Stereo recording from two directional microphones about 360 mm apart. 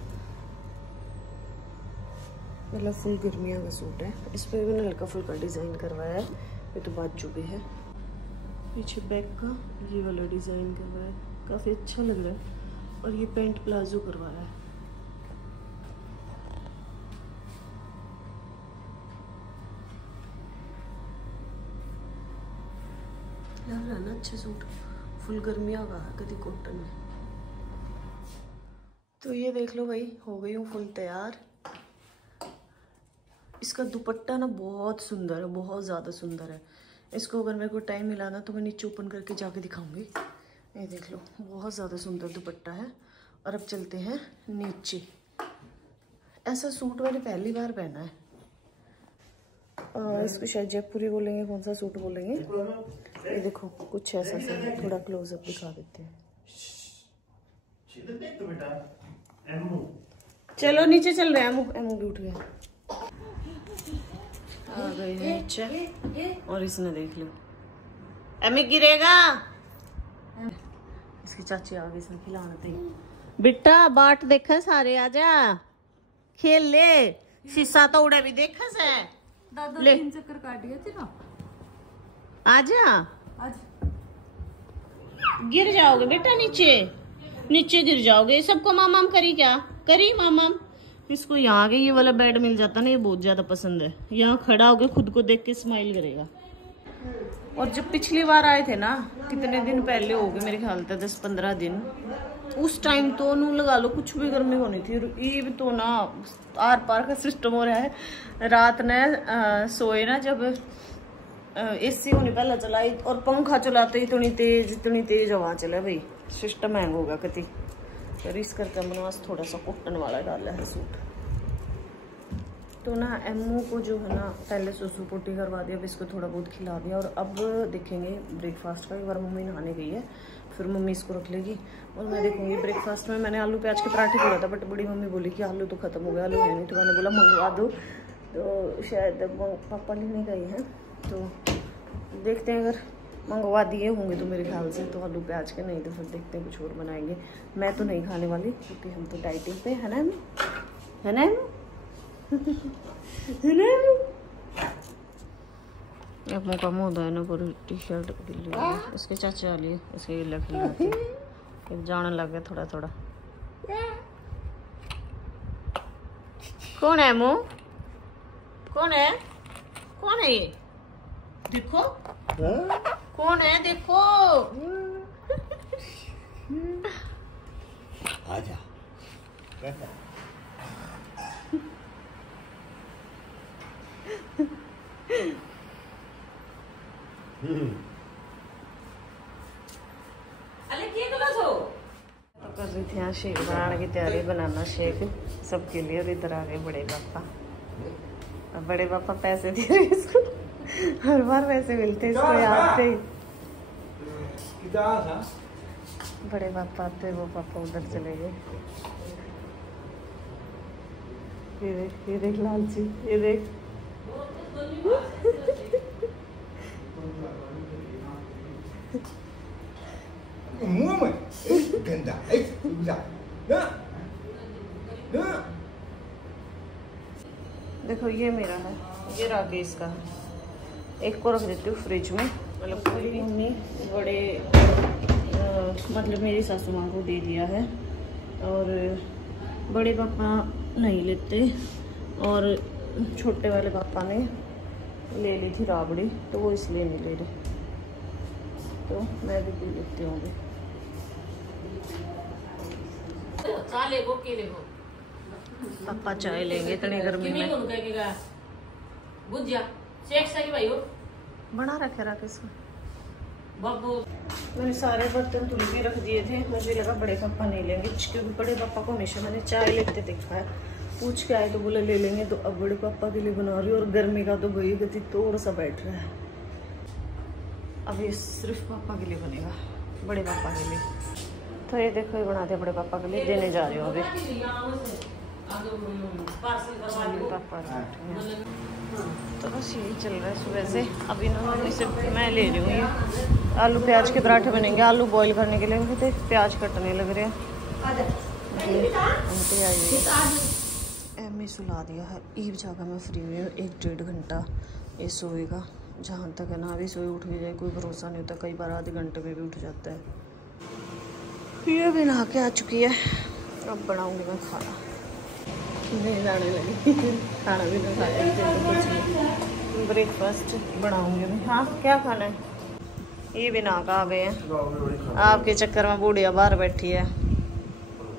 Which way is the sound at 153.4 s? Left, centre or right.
Centre.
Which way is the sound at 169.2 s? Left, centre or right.
Centre.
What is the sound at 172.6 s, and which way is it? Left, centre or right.
Speech, centre.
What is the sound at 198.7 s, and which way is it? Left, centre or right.
A woman's voice, centre.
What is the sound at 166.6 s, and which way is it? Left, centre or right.
Speech, centre.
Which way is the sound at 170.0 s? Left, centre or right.
Centre.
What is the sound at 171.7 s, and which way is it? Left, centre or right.
A man's voice, centre.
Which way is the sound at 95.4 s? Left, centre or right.
Centre.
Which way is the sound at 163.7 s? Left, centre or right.
Centre.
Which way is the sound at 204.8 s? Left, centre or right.
Centre.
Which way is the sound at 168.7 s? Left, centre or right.
Centre.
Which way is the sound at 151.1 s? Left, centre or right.
Centre.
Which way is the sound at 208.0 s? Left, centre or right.
Centre.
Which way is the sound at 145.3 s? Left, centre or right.
Centre.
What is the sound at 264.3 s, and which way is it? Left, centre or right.
Speech, centre.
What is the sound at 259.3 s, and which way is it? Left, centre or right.
A woman's voice, centre.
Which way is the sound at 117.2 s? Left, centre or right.
Centre.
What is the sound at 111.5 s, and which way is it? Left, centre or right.
A woman's voice, centre.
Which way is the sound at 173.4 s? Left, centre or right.
Centre.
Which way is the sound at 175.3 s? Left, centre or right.
Centre.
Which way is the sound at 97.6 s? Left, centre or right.
Centre.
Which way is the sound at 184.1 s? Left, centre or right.
Centre.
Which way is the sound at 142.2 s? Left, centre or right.
Centre.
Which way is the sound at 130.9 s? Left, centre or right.
Centre.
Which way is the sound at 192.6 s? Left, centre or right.
Centre.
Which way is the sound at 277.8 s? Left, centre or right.
Centre.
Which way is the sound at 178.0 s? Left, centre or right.
Centre.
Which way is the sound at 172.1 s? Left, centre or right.
Centre.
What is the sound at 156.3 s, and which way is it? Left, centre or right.
Speech, centre.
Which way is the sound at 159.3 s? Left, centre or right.
Centre.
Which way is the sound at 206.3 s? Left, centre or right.
Centre.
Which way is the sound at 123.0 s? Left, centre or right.
Centre.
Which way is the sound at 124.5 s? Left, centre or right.
Centre.